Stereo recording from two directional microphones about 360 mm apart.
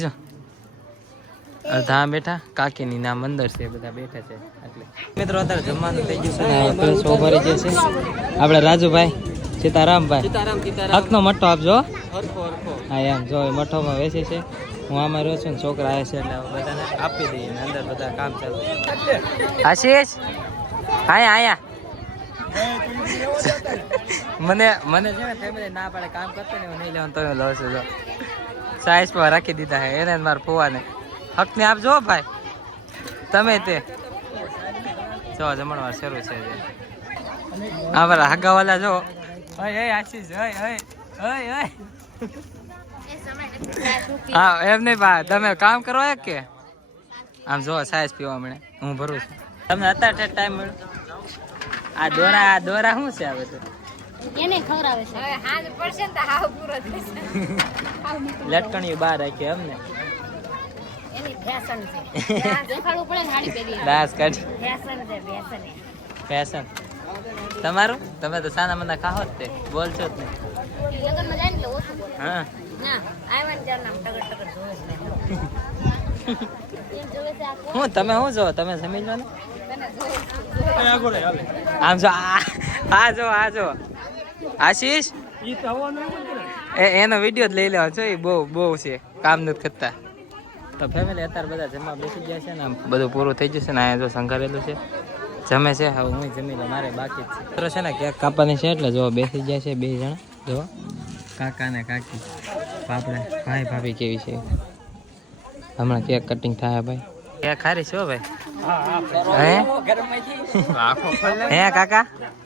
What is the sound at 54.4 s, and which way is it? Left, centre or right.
Speech, centre.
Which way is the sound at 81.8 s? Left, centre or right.
Centre.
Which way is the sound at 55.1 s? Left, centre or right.
Centre.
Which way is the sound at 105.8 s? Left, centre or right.
Centre.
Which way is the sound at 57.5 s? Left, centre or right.
Left.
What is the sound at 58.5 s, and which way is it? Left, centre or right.
Speech, centre.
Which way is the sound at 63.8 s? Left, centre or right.
Centre.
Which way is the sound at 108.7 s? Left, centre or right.
Right.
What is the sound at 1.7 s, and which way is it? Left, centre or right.
Speech, centre.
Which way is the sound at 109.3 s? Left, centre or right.
Centre.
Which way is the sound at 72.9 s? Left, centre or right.
Right.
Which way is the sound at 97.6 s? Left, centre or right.
Centre.